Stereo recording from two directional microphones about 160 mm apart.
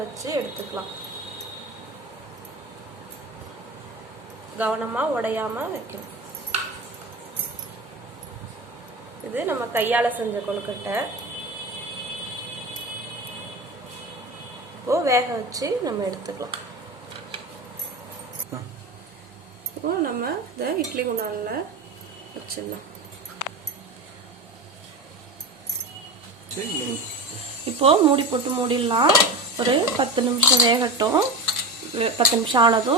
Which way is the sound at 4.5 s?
10° right (ahead or behind).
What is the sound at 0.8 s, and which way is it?
Speech, 15° right (ahead or behind).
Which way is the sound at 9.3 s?
10° right (ahead or behind).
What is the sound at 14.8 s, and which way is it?
A woman's voice, 20° right (ahead or behind).